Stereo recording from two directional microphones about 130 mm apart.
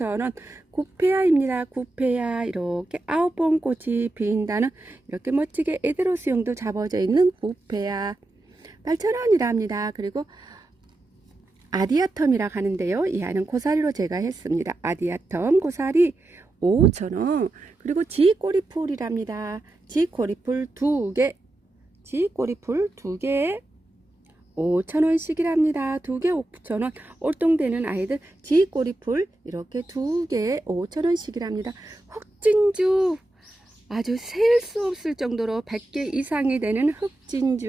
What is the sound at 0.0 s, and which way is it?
Speech, 15° right (ahead or behind).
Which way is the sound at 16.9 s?
70° right (ahead or behind).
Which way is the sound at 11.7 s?
30° right (ahead or behind).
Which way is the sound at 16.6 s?
45° right (ahead or behind).